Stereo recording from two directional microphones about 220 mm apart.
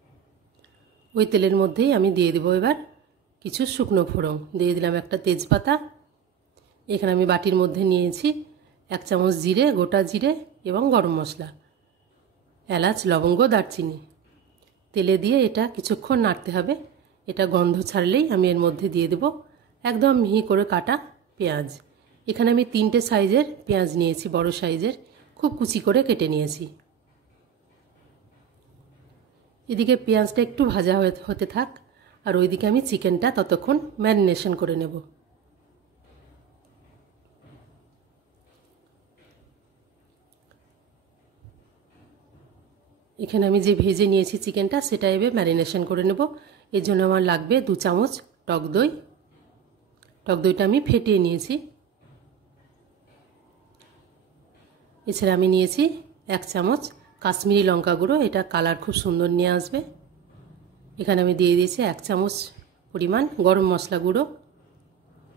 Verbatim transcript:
ওই তেলের মধ্যেই আমি দিয়ে দেবো এবার কিছু শুকনো ফোড়ন। দিয়ে দিলাম একটা তেজপাতা। এখানে আমি বাটির মধ্যে নিয়েছি এক চামচ জিরে, গোটা জিরে এবং গরম মশলা, এলাচ, লবঙ্গ, দারচিনি। তেলে দিয়ে এটা কিছুক্ষণ নাড়তে হবে। এটা গন্ধ ছাড়লেই আমি এর মধ্যে দিয়ে দেব একদম মিহি করে কাটা পেঁয়াজ। এখানে আমি তিনটে সাইজের পেঁয়াজ নিয়েছি, বড় সাইজের, খুব কুচি করে কেটে নিয়েছি। এদিকে পেঁয়াজটা একটু ভাজা হতে থাক, আর ওইদিকে আমি চিকেনটা ততক্ষণ ম্যারিনেশন করে নেব। এখানে আমি যে ভেজে নিয়েছি চিকেনটা সেটা এবার ম্যারিনেশন করে নেব। এর জন্য আমার লাগবে দু চামচ টক দই। টক দইটা আমি ফেটিয়ে নিয়েছি। এছাড়া আমি নিয়েছি এক চামচ কাশ্মীরি লঙ্কা গুঁড়ো, এটা কালার খুব সুন্দর নিয়ে আসবে। এখানে আমি দিয়ে দিয়েছি এক চামচ পরিমাণ গরম মশলা গুঁড়ো।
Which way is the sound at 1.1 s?
50° right (ahead or behind).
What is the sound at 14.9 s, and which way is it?
A woman's voice, 50° right (ahead or behind).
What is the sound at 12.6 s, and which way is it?
A woman's voice, 50° right (ahead or behind).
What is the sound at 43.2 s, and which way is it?
A woman's voice, 50° right (ahead or behind).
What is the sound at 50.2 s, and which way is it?
A woman's voice, 50° right (ahead or behind).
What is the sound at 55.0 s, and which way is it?
A woman's voice, 50° right (ahead or behind).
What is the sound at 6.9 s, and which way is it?
A woman's voice, 50° right (ahead or behind).